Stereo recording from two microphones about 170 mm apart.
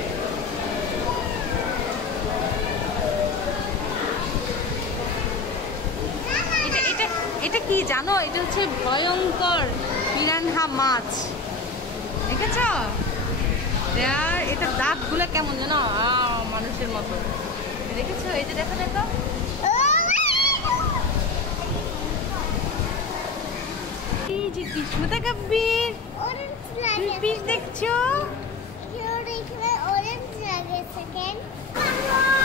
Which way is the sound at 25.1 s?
Centre (ahead or behind).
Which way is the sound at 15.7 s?
25° right (ahead or behind).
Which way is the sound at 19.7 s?
45° left (ahead or behind).